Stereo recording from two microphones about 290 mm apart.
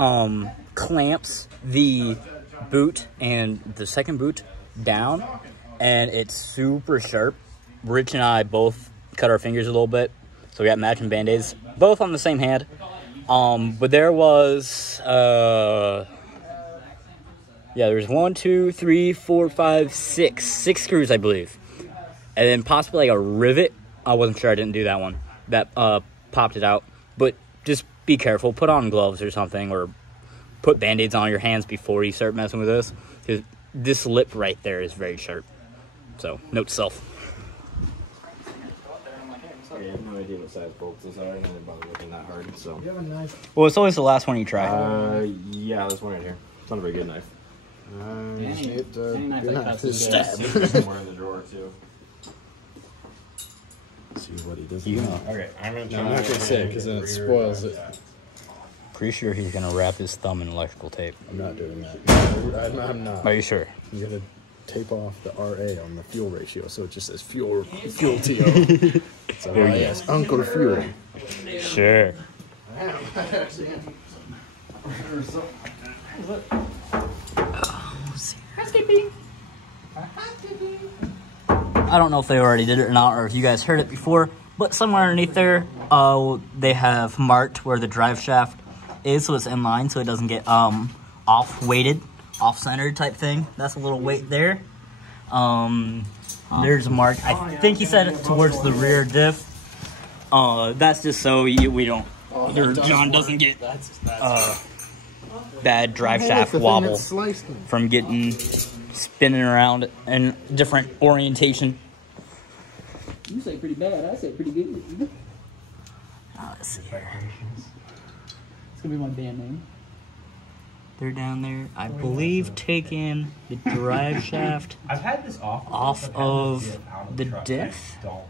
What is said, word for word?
um, clamps the boot and the second boot down, and it's super sharp. Rich and I both cut our fingers a little bit, so we got matching band-aids, both on the same hand. Um, but there was, uh, yeah, there's one, two, three, four, five, six, six screws, I believe. And then possibly like a rivet. I wasn't sure, I didn't do that one. That, uh, popped it out. But just be careful, put on gloves or something, or put band-aids on your hands before you start messing with this. Because this lip right there is very sharp. So, note to self. I have no idea what size bolts those are. I never bothered looking that hard, so. You have a knife? Well, it's always the last one you try. Uh, yeah, this one right here. It's not a very good knife. Uh, any, need to any knife like that's stab. Somewhere in the drawer, too. Let's see what he does. You know. Okay, I'm gonna try. No, I'm not gonna say it because then it spoils it. Pretty sure he's gonna wrap his thumb in electrical tape. I'm not doing that. I'm, I'm not. Are you sure? You gotta tape off the R A on the fuel ratio, so it just says fuel fuel T O. So I ask Uncle Fuel. Sure. Housekeeping. I don't know if they already did it or not, or if you guys heard it before, but somewhere underneath there, uh, they have marked where the drive shaft is, so it's in line, so it doesn't get um off-weighted, off-centered type thing. That's a little weight there. Um, there's a mark. I think he said it towards the rear diff. Uh, that's just so you, we don't, oh, John doesn't get uh, bad drive shaft wobble from getting spinning around in different orientation. You say pretty bad. I say pretty good. Oh, let's see here. It's gonna be my band name. They're down there, I believe, taking the drive shaft I've had this off, off of the diff.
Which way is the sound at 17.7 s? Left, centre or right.
Centre.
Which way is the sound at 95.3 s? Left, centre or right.
Centre.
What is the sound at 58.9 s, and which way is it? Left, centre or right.
Speech, centre.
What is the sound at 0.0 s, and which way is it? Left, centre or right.
Speech, centre.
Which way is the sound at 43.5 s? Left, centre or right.
Centre.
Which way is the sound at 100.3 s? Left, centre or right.
Centre.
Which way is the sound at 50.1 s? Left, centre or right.
Left.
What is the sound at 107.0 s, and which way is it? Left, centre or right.
Speech, centre.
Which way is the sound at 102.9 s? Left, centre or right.
Centre.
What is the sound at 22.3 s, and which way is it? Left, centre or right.
A man's voice, centre.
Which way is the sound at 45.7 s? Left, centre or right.
Centre.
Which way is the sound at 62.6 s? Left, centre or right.
Centre.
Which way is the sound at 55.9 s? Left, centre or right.
Left.